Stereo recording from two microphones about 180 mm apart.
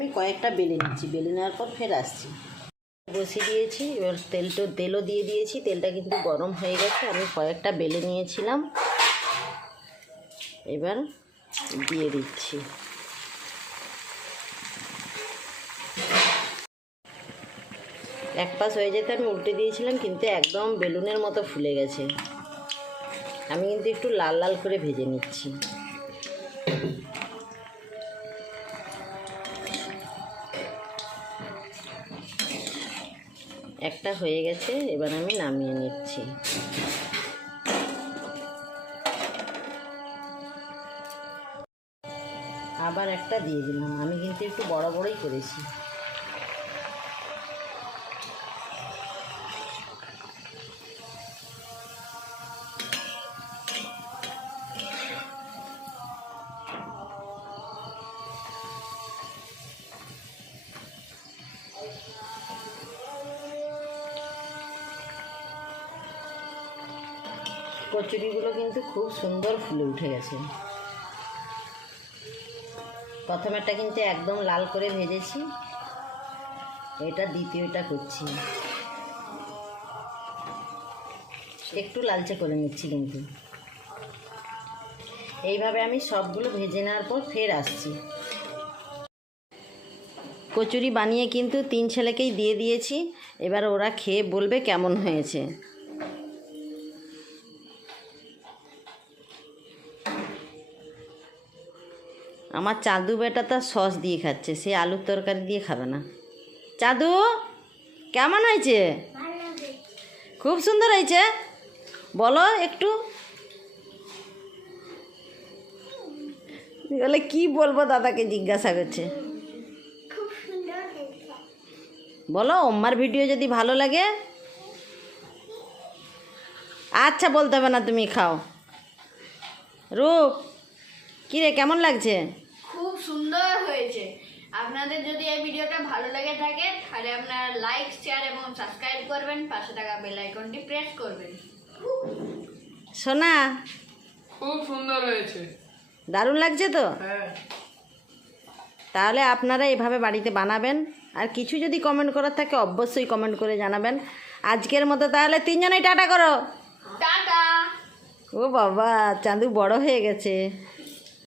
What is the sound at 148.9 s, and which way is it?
A woman's voice, 5° left (ahead or behind).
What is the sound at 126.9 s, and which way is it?
A woman's voice, centre (ahead or behind).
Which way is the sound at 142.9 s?
Centre (ahead or behind).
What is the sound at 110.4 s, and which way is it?
Speech, centre (ahead or behind).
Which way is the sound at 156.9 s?
10° right (ahead or behind).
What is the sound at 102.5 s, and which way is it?
Speech, centre (ahead or behind).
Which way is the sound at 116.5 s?
Centre (ahead or behind).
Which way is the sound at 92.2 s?
Centre (ahead or behind).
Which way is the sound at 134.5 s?
5° right (ahead or behind).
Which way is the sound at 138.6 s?
5° right (ahead or behind).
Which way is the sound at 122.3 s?
Centre (ahead or behind).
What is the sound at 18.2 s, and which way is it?
A woman's voice, centre (ahead or behind).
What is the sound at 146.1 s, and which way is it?
A woman's voice, 5° left (ahead or behind).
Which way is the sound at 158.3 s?
Centre (ahead or behind).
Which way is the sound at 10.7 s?
Centre (ahead or behind).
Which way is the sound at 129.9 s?
Centre (ahead or behind).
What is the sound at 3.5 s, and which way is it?
A woman's voice, centre (ahead or behind).